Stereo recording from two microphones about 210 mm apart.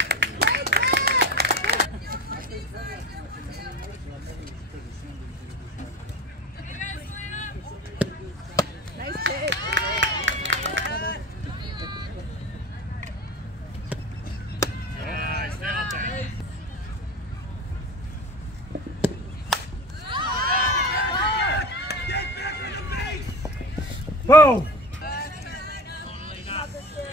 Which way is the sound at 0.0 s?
50° right (ahead or behind).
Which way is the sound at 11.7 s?
20° right (ahead or behind).